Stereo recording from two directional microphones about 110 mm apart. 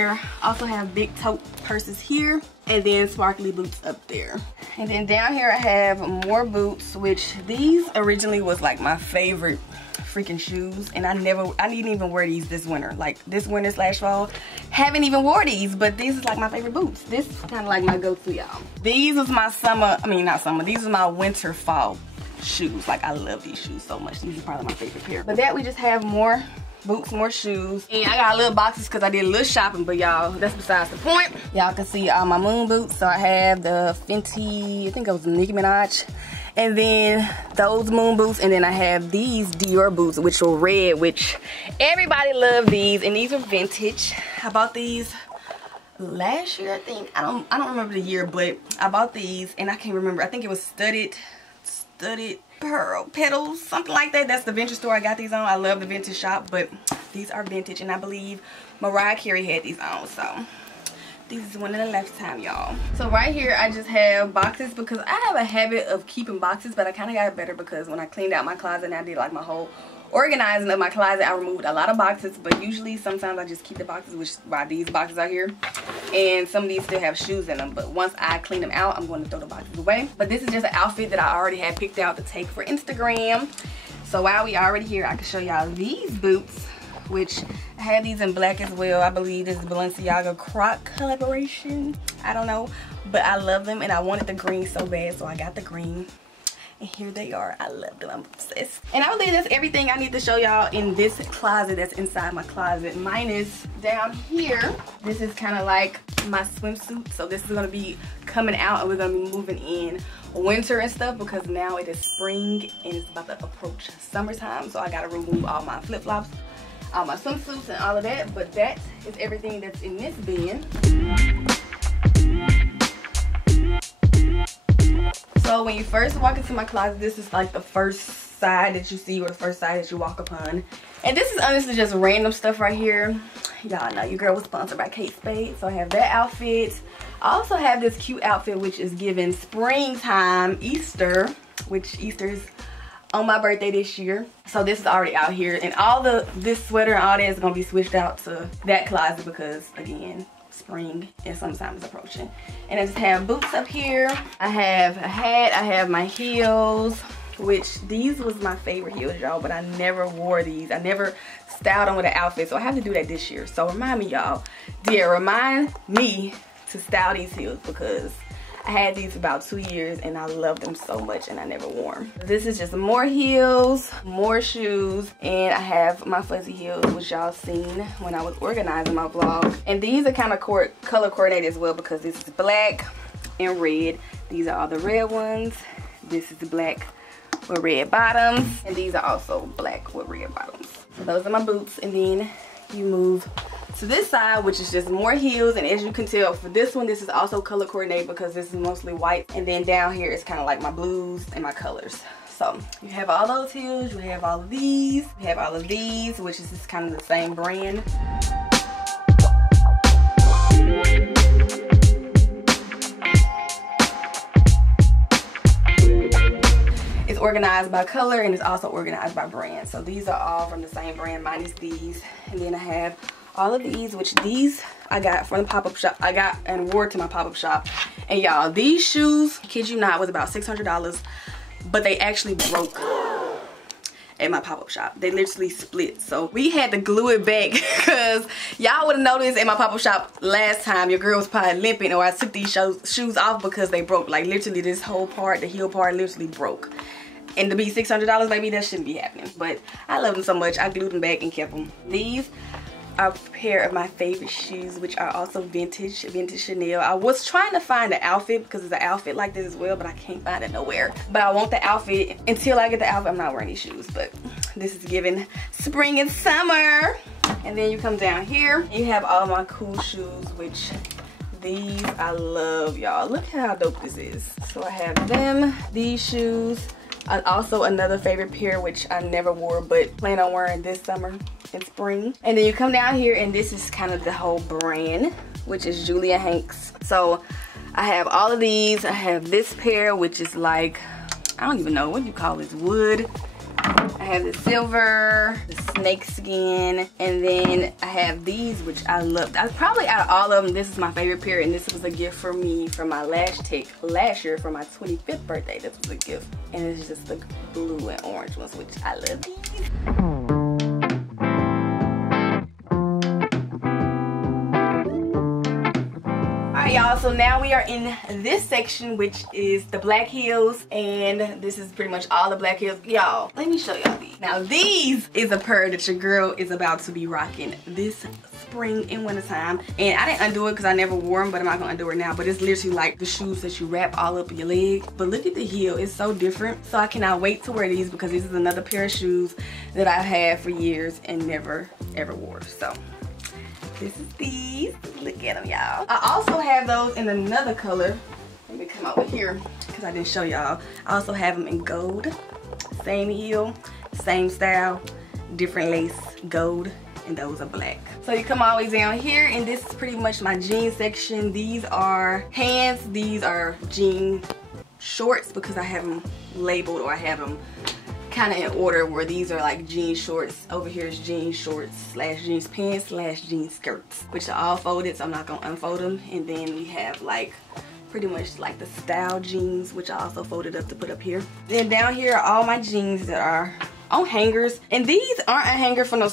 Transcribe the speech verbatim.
Also have big tote purses here, and then sparkly boots up there. And then down here I have more boots, which these originally was like my favorite freaking shoes, and I never I didn't even wear these this winter. Like this winter slash fall, haven't even wore these, but these is like my favorite boots. This is kind of like my go-to, y'all. These was my summer, I mean not summer, these are my winter fall shoes. Like I love these shoes so much. These are probably my favorite pair. But that we just have more boots, more shoes, and I got little boxes because I did a little shopping, but y'all, that's besides the point. Y'all can see all my moon boots. So I have the Fenty, I think it was Nicki Minaj, and then those moon boots, and then I have these Dior boots, which were red, which everybody loved these, and these are vintage. I bought these last year, I think. I don't I don't remember the year, but I bought these, and I can't remember. I think it was studded studded pearl petals, something like that. That's the vintage store I got these on. I love the vintage shop, but these are vintage, and I believe Mariah Carey had these on, so these is one in a lifetime, y'all. So right here I just have boxes because I have a habit of keeping boxes, but I kind of got better because when I cleaned out my closet and I did like my whole organizing of my closet, I removed a lot of boxes, but usually sometimes I just keep the boxes, which is why these boxes are here. And some of these still have shoes in them, but once I clean them out, I'm going to throw the boxes away. But this is just an outfit that I already had picked out to take for Instagram. So while we already here, I can show y'all these boots, which I have these in black as well. I believe this is Balenciaga Croc collaboration. I don't know, but I love them, and I wanted the green so bad, so I got the green. And here they are. I love them. I'm obsessed. And I believe that's everything I need to show y'all in this closet that's inside my closet. Mine is down here. This is kind of like my swimsuit. So this is going to be coming out, and we're going to be moving in winter and stuff because now it is spring and it's about to approach summertime. So I got to remove all my flip-flops, all my swimsuits and all of that. But that is everything that's in this bin. So when you first walk into my closet, this is like the first side that you see, or the first side that you walk upon. And this is honestly just random stuff right here. Y'all know your girl was sponsored by Kate Spade, so I have that outfit. I also have this cute outfit which is given springtime, Easter, which Easter is on my birthday this year. So this is already out here, and all the this sweater and all that is gonna be switched out to that closet because again, spring and summertime is approaching. And I just have boots up here. I have a hat. I have my heels, which these was my favorite heels, y'all, but I never wore these. I never styled them with an outfit, so I have to do that this year. So remind me, y'all, dear, remind me to style these heels because I had these for about two years and I love them so much and I never wore them. This is just more heels, more shoes, and I have my fuzzy heels, which y'all seen when I was organizing my vlog. And these are kind of color coordinated as well because this is black and red. These are all the red ones. This is the black with red bottoms, and these are also black with red bottoms. So those are my boots, and then you move to this side, which is just more heels. And as you can tell, for this one, this is also color coordinated because this is mostly white, and then down here is kind of like my blues and my colors. So you have all those heels, you have all of these, you have all of these, which is just kind of the same brand. It's organized by color and it's also organized by brand. So these are all from the same brand minus these. And then I have all of these, which these I got from the pop-up shop. I got and wore to my pop-up shop. And y'all, these shoes, kid you not, was about six hundred dollars. But they actually broke at my pop-up shop. They literally split. So we had to glue it back because y'all would have noticed in my pop-up shop last time your girl was probably limping, or I took these shoes off because they broke. Like literally this whole part, the heel part literally broke. And to be six hundred dollars, baby, that shouldn't be happening. But I love them so much, I glued them back and kept them. These are a pair of my favorite shoes, which are also vintage, vintage Chanel. I was trying to find an outfit because there's an outfit like this as well, but I can't find it nowhere. But I want the outfit. Until I get the outfit, I'm not wearing these shoes. But this is giving spring and summer. And then you come down here, you have all my cool shoes, which these I love, y'all. Look how dope this is. So I have them, these shoes. Uh, also another favorite pair, which I never wore but plan on wearing this summer and spring. And then you come down here and this is kind of the whole brand, which is Julia Hanks. So I have all of these. I have this pair, which is like, I don't even know what you call this, wood. I have the silver, the snake skin, and then I have these, which I love. I probably out of all of them, this is my favorite pair, and this was a gift for me for my lash tech last year for my twenty-fifth birthday. This was a gift, and it's just the blue and orange ones, which I love these. Y'all, so now we are in this section, which is the black heels, and this is pretty much all the black heels. Y'all, let me show y'all these. Now these is a pair that your girl is about to be rocking this spring and winter time, and I didn't undo it because I never wore them, but I'm not gonna undo it now. But it's literally like the shoes that you wrap all up your leg. But look at the heel, it's so different. So I cannot wait to wear these because this is another pair of shoes that I've had for years and never ever wore. So this is these. Look at them, y'all. I also have those in another color. Let me come over here because I didn't show y'all. I also have them in gold. Same heel, same style, different lace, gold, and those are black. So you come all the way down here, and this is pretty much my jean section. These are pants. These are jean shorts because I have them labeled, or I have them kind of in order where these are like jean shorts. Over here is jean shorts slash jeans pants slash jean skirts, which are all folded, so I'm not gonna unfold them. And then we have like pretty much like the style jeans, which I also folded up to put up here. Then down here are all my jeans that are on hangers, and these aren't a hanger for no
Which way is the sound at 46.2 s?
5° right (ahead or behind).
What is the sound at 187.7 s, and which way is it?
Speech, 15° left (ahead or behind).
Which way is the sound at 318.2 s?
10° left (ahead or behind).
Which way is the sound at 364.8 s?
5° left (ahead or behind).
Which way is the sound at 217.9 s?
15° left (ahead or behind).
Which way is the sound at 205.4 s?
25° left (ahead or behind).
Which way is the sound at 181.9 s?
20° left (ahead or behind).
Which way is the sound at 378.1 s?
Centre (ahead or behind).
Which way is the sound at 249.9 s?
5° left (ahead or behind).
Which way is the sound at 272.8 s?
15° left (ahead or behind).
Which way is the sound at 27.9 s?
20° left (ahead or behind).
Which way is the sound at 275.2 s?
15° left (ahead or behind).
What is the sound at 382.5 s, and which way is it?
Speech, 15° left (ahead or behind).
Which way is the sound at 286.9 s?
20° left (ahead or behind).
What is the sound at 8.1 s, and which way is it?
Speech, 15° right (ahead or behind).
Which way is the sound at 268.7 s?
35° left (ahead or behind).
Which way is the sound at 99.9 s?
40° right (ahead or behind).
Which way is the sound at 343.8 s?
10° left (ahead or behind).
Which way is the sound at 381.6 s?
25° left (ahead or behind).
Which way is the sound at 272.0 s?
15° left (ahead or behind).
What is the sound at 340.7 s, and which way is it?
Speech, 5° left (ahead or behind).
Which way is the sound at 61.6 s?
5° right (ahead or behind).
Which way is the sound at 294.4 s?
10° left (ahead or behind).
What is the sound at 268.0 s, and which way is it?
Speech, 15° left (ahead or behind).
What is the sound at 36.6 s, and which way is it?
Speech, 20° right (ahead or behind).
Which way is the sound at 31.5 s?
25° right (ahead or behind).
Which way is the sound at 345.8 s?
Centre (ahead or behind).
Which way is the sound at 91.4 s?
5° right (ahead or behind).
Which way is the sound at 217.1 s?
5° left (ahead or behind).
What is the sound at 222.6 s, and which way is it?
Speech, 15° left (ahead or behind).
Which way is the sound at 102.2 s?
5° right (ahead or behind).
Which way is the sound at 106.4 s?
15° right (ahead or behind).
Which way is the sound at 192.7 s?
Centre (ahead or behind).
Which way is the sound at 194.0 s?
35° left (ahead or behind).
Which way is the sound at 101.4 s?
25° right (ahead or behind).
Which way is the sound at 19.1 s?
15° right (ahead or behind).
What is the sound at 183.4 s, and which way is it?
Speech, 5° left (ahead or behind).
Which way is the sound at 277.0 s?
20° left (ahead or behind).